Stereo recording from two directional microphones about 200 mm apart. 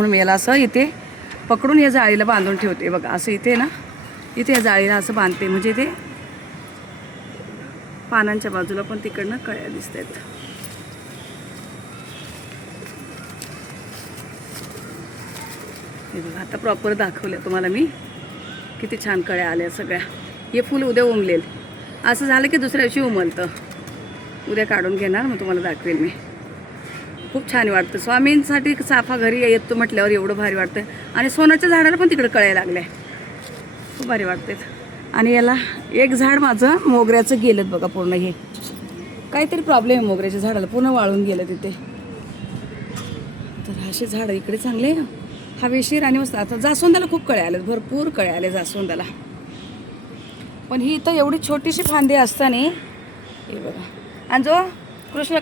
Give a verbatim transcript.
म्हणून याला असं इथे पकडून या जाळीला बांधून ठेवते बघा. असं इथे ना इथे या जाळीला असं बांधते म्हणजे ते पानांच्या बाजूला पण तिकडनं कळ्या दिसतात. हे बघा आता प्रॉपर दाखवल्या तुम्हाला मी किती छान कळ्या आल्या सगळ्या. हे फूल उद्या उमलेल. असं झालं की दुसऱ्या दिवशी उमलतं. उद्या काढून घेणार मग तुम्हाला दाखवेल मी. खूप छान वाटतं. स्वामींसाठी चाफा घरी येतो म्हटल्यावर एवढं भारी वाटतं. आणि सोनाच्या झाडाला पण तिकडे कळ्या लागल्या. खूप भारी वाटते. आणि याला एक झाड माझं मोगऱ्याचं गेलं बघा पूर्ण. हे काहीतरी प्रॉब्लेम आहे मोगऱ्याच्या झाडाला. पूर्ण वाळून गेलं तिथे. तर असे झाडं इकडे चांगले हवेशीर आणि मस्त. आता जास्वंदाला खूप कळ्या आले. भरपूर कळ्या आले जास्वंदाला. पण ही इथं एवढी छोटीशी फांदी असताना हे बघा. आणि जो कृष्ण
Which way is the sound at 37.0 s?
20° right (ahead or behind).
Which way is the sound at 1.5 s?
15° right (ahead or behind).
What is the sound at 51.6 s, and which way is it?
A woman's voice, 20° left (ahead or behind).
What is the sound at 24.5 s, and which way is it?
Speech, centre (ahead or behind).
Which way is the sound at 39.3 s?
20° right (ahead or behind).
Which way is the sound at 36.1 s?
25° right (ahead or behind).